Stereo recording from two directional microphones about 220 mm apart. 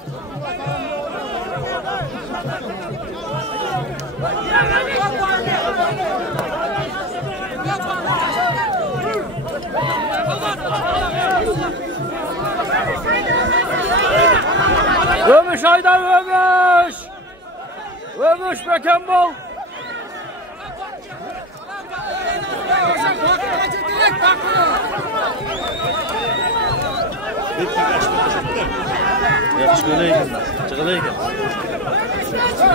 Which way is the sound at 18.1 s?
5° right (ahead or behind).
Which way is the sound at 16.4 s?
5° right (ahead or behind).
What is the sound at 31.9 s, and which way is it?
Chatter, 60° right (ahead or behind).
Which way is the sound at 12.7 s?
60° right (ahead or behind).